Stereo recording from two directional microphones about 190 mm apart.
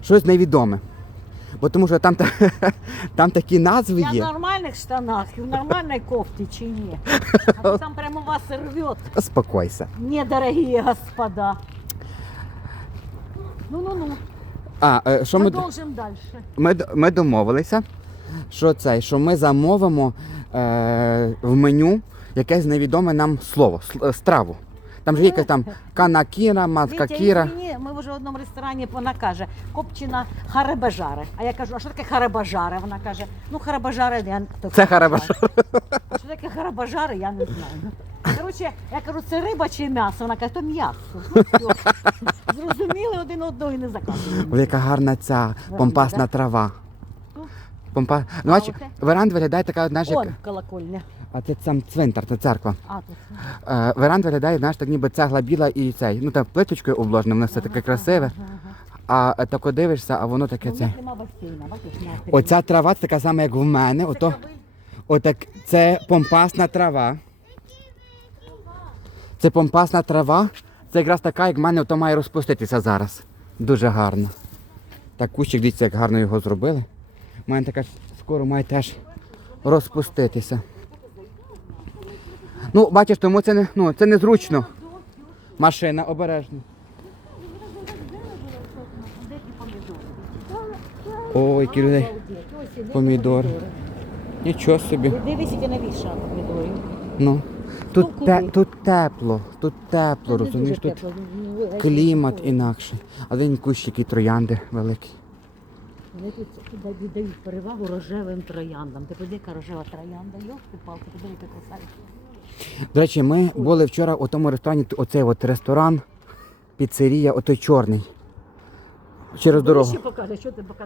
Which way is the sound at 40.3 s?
15° left (ahead or behind).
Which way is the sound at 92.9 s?
30° left (ahead or behind).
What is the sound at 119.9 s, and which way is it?
Speech, 15° right (ahead or behind).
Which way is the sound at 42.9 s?
Centre (ahead or behind).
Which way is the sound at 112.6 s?
30° left (ahead or behind).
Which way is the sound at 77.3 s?
45° left (ahead or behind).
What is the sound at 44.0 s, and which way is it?
Speech, 20° left (ahead or behind).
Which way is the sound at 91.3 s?
45° left (ahead or behind).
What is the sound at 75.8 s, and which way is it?
Speech, 20° left (ahead or behind).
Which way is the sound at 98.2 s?
10° left (ahead or behind).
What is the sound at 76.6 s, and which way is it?
Speech, 25° left (ahead or behind).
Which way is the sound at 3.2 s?
25° left (ahead or behind).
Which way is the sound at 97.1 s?
30° left (ahead or behind).